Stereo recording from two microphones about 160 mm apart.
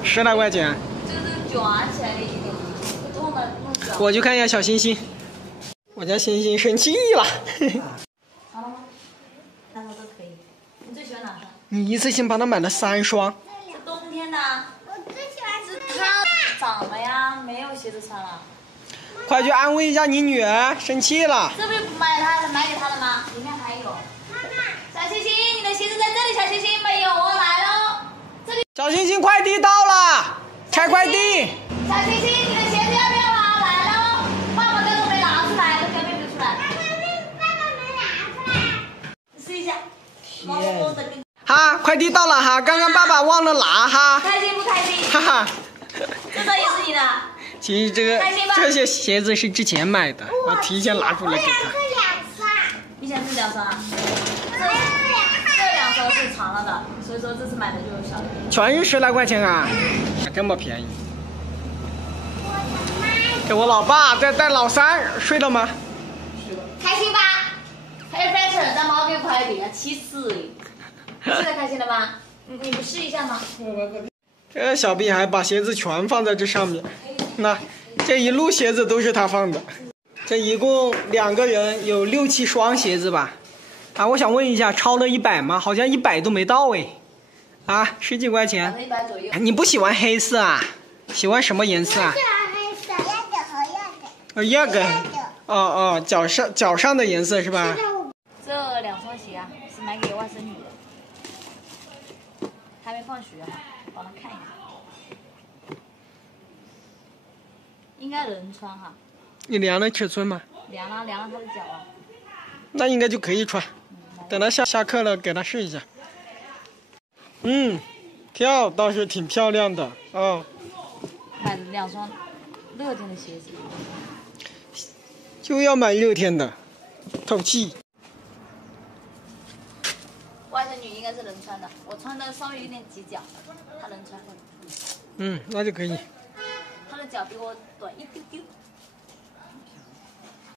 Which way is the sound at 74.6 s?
Centre (ahead or behind).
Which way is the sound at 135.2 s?
5° left (ahead or behind).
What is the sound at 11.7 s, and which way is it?
Speech, 5° right (ahead or behind).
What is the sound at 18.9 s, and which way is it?
Speech, 5° right (ahead or behind).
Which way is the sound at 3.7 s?
Centre (ahead or behind).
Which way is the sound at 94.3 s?
Centre (ahead or behind).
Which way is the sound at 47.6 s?
Centre (ahead or behind).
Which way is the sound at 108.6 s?
Centre (ahead or behind).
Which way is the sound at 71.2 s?
10° right (ahead or behind).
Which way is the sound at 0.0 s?
5° right (ahead or behind).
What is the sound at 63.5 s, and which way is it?
Speech, 5° right (ahead or behind).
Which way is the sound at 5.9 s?
5° right (ahead or behind).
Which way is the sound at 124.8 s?
Centre (ahead or behind).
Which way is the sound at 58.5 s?
10° right (ahead or behind).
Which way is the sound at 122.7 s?
20° left (ahead or behind).